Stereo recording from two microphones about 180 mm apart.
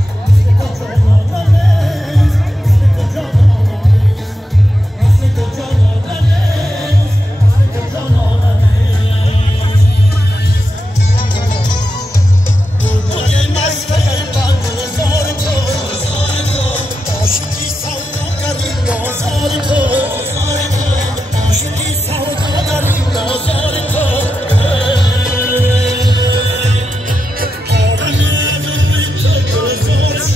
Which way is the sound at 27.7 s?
85° right.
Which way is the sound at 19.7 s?
10° right (ahead or behind).